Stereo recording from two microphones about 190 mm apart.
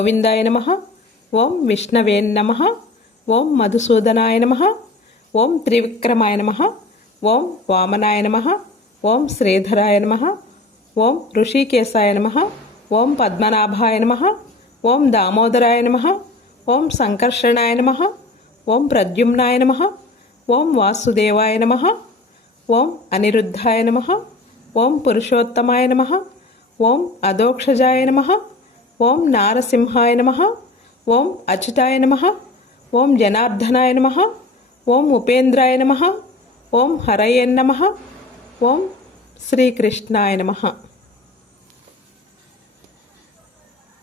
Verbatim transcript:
గోవిందాయ నమః. ఓం విష్ణవే నమః. ఓం మధుసూదనాయ నమః. ఓం త్రివిక్రమాయ నమః. ఓం వామనాయ నమః. ఓం శ్రీధరాయ నమః. ఓం ఋషికేశాయ నమః. ఓం పద్మనాభాయ నమః. ఓం దామోదరాయ నమః. ఓం సంకర్షణాయ నమః. ఓం ప్రద్యుమ్నాయ నమః. ఓం వాసుదేవాయ నమః. ఓం అనిరుద్ధాయ నమః. ఓం పురుషోత్తమాయ నమః. ఓం అదోక్షజాయ నమః. ఓం నారసింహాయ నమః. ఓం అచ్యుతాయ నమః. ఓం జనార్దనాయ నమః. ఓం ఉపేంద్రాయ నమః. ఓం హరయే నమః. ఓం శ్రీకృష్ణాయ నమః.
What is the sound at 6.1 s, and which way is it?
A woman's voice, 50° left (ahead or behind).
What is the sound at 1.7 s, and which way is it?
Speech, 65° left (ahead or behind).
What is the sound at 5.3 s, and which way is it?
Speech, 35° left (ahead or behind).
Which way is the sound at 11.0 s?
60° left (ahead or behind).